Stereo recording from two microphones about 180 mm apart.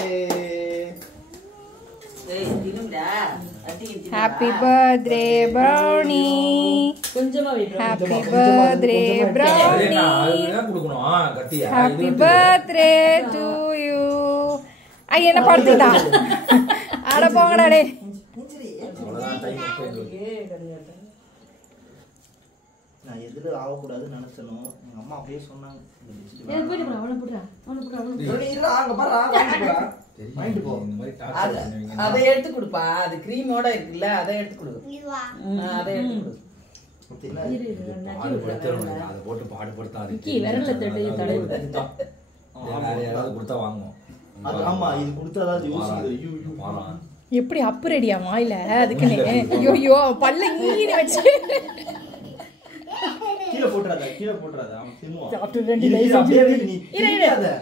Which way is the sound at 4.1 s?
40° left (ahead or behind).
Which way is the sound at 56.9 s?
20° left (ahead or behind).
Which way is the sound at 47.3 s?
30° left (ahead or behind).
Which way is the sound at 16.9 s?
35° left (ahead or behind).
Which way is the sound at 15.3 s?
40° left (ahead or behind).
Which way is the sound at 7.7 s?
35° left (ahead or behind).